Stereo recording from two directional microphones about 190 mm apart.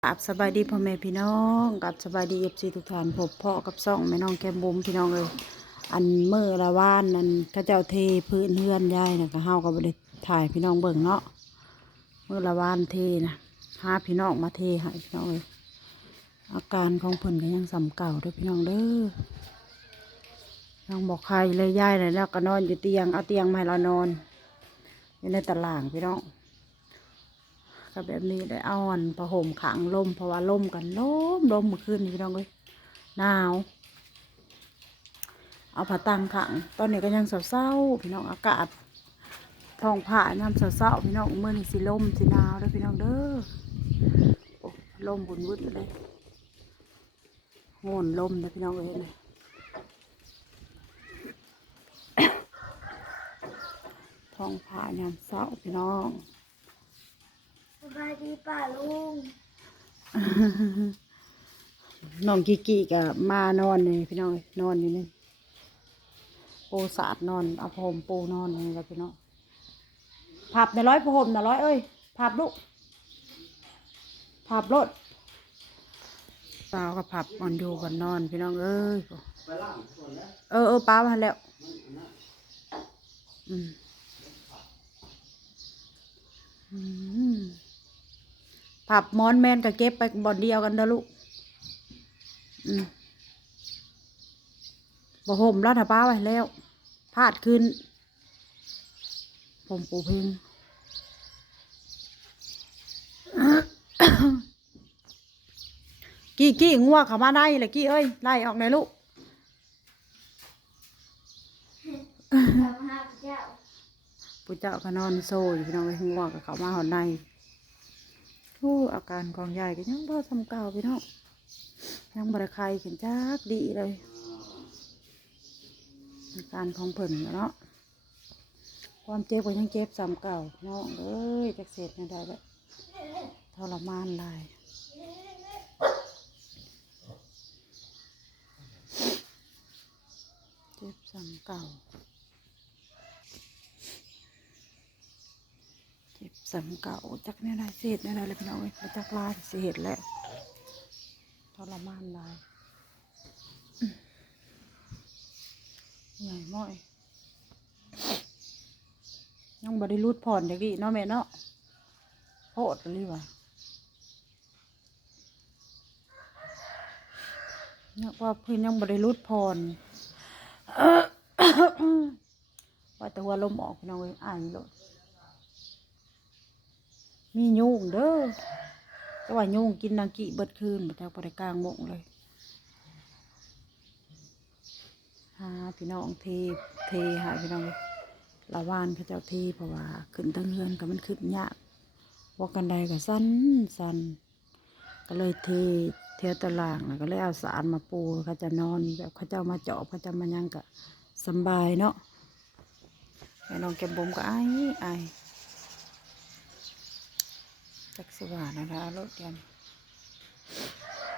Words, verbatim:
กับสบายดีพ่อแม่พี่น้องกับสบายดีเอฟซีทุกท่านพบพ่อกับซ่องแม่น้องแก้มบุ๋มพี่น้องเลยอันเมื่อละว่านนั่นข้าเจ้าเทพื้นเฮือนยายนะก็เฮาก็บ่ได้ถ่ายพี่น้องเบิ่งเนาะเมื่อละว่านเทนะหาพี่น้องมาเทให้พี่น้องเลยอาการของเพิ่นก็ยังสำเก่าด้วยพี่น้องเด้อยังบอกใครเลยยายเลยแล้วก็นอนอยู่เตียงเอาเตียงมาให้เรานอนอยู่ในตารางพี่น้องก็แบบนี้ได้เอาอันผ้าห่มขังลมเพราะว่าลมกันลมลมเมื่อคืนพี่น้องเลยหนาวเอาผ้าตังขังตอนนี้ก็ยังเศร้าๆพี่น้องอากาศท้องผ่าน้ำเศร้าๆพี่น้องเมื่อนี่สิลมสิหนาวด้วยพี่น้องเด้อโอ้ลมบุญวุ้นเลยโหนลมเลยพี่น้องเลยนะท้องผ่าน้ำเศร้าพี่น้องสบายดีป่าลุงน้องกิกิกับมานอนเลยพี่น้องนอนอยู่นี่ปูสาดนอนเอาผ้าห่มปูนอนนี่แหละพี่น้องผับในร้อยผ้าห่มในร้อยเอ้ยผับลูกผับรถสาวกับผับอ่อนดูกันนอนพี่น้องเอ้ยเออเออป้ามาแล้วอืมอืมผับมอนแมนกับเก็บไปบ่อนเดียวกันเด้อลูกอืมบ่ห่มแล้วถ้าป้าไว้แล้วพาดขึ้นผมปูเพ่งกี้กี้งัวเข้ามาได้เลยกี้เอ้ยไล่ออกไหนลูกปู่เจ้าก็นอนโซ่อยู่พี่น้องไปงัวกับเขามาหอนในโอ้อาการกองใหญ่ก็ยังบ่ทำเก่าพี่น้องยังบริใครเขียนจักดีเลยอาการของเพิ่นเนาะความเจ็บก็ยังเจ็บซ้ำเก่าเนาะเอ้ยจักเสร็จไม่ได้แล้วทรมานลายเจ็บซ้ำเก่าเจ็บซ้ำเก่าจักไม่ได้เสร็จไม่ได้เลยพี่น้องเอ้ยจักลายเสร็จแล้วทรมานลายใหญ่ม้อยยังบริรูดผ่อนอย่างนี้เนาะแม่เนาะโหดเลยว่ะเนี่ยว่าเพื่อนยังบริรูดผ่อนว่าแต่ว่าลมออกพี่น้องเอ้ยอ่านเลยมียุงเด้อแต่ว่ายุงกินนางกิเบิดคืนมาจากปริกลางมงเลยหาพี่น้องเทเทหาพี่น้องละวานเขาเจ้าเทเพราะว่าขึ้นตั้งเฮือนกับมันขึ้นยากว่ากันใดกับสั้นสั้นก็เลยเทเทตารางแล้วก็เลยเอาสารมาปูเขาจะนอนแบบเขาเจ้ามาเจาะเขาจะมายังกับสบายเนาะแม่น้องแก้มบุ๋มก็ไอ้ไอ้จักสว่านนะรถเดียน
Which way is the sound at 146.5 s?
10° left (ahead or behind).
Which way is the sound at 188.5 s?
25° left (ahead or behind).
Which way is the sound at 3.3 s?
25° left (ahead or behind).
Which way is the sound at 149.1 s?
15° left (ahead or behind).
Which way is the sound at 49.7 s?
45° left (ahead or behind).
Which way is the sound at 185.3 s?
15° left (ahead or behind).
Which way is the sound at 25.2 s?
15° left (ahead or behind).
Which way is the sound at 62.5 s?
40° left (ahead or behind).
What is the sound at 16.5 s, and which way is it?
Speech, 30° left (ahead or behind).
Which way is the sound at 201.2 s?
35° left (ahead or behind).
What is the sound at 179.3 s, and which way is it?
Speech, 10° left (ahead or behind).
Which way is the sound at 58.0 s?
15° left (ahead or behind).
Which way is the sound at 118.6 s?
20° left (ahead or behind).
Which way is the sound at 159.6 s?
5° left (ahead or behind).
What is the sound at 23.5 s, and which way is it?
Speech, 15° left (ahead or behind).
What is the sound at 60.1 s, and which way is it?
Speech, 15° left (ahead or behind).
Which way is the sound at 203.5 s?
Centre (ahead or behind).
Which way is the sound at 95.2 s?
20° left (ahead or behind).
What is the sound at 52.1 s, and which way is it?
Throat clearing, 45° left (ahead or behind).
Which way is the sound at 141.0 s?
15° left (ahead or behind).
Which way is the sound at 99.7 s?
15° left (ahead or behind).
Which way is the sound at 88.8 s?
20° left (ahead or behind).